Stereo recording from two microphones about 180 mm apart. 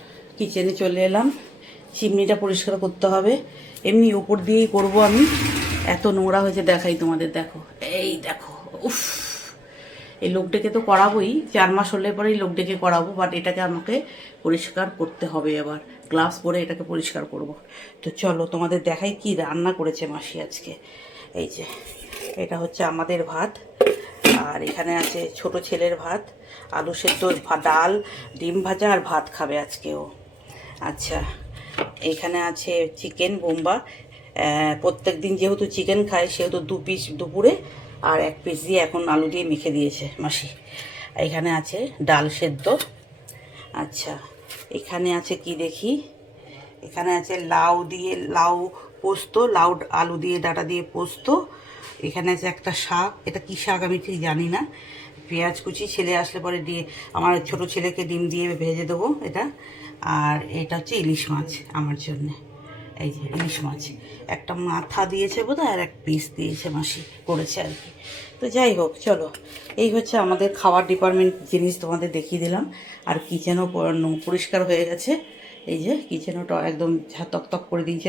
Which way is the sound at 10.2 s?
Centre (ahead or behind).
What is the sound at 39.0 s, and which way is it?
Speech, 5° right (ahead or behind).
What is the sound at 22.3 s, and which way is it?
Speech, centre (ahead or behind).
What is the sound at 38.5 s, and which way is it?
Speech, 5° right (ahead or behind).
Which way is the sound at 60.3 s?
Centre (ahead or behind).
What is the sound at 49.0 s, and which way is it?
Speech, 5° left (ahead or behind).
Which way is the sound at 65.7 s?
Centre (ahead or behind).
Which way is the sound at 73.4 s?
10° left (ahead or behind).